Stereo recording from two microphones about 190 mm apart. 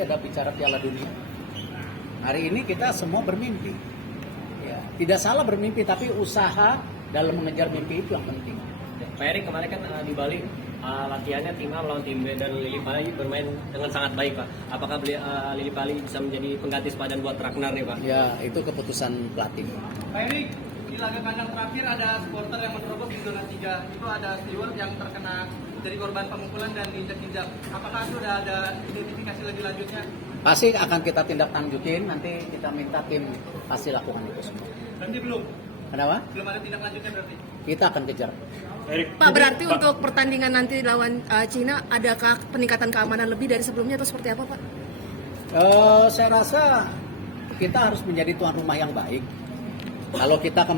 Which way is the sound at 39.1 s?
60° right (ahead or behind).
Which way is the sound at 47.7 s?
60° left (ahead or behind).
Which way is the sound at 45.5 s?
65° left (ahead or behind).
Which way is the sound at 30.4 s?
70° left (ahead or behind).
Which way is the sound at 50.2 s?
55° left (ahead or behind).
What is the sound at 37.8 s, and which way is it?
A woman's voice, 60° left (ahead or behind).